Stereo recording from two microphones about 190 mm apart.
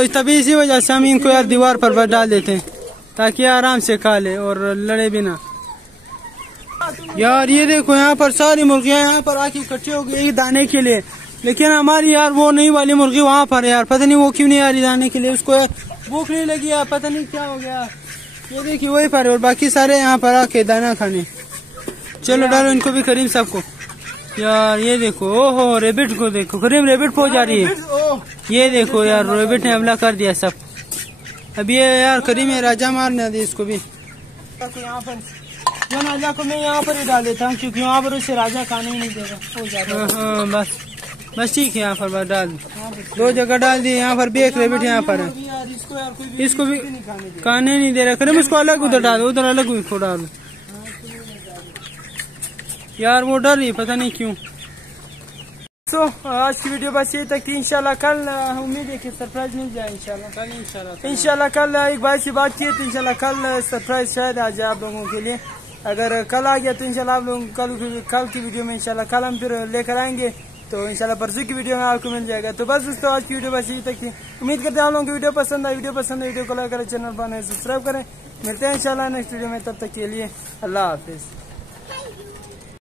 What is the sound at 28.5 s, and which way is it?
Speech, 5° right (ahead or behind).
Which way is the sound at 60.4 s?
25° left (ahead or behind).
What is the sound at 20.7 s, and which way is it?
Speech, 5° right (ahead or behind).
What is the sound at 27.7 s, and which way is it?
Speech, 20° left (ahead or behind).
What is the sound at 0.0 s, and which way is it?
Speech, centre (ahead or behind).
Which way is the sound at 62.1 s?
15° left (ahead or behind).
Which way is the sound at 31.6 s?
5° right (ahead or behind).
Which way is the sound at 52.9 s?
5° right (ahead or behind).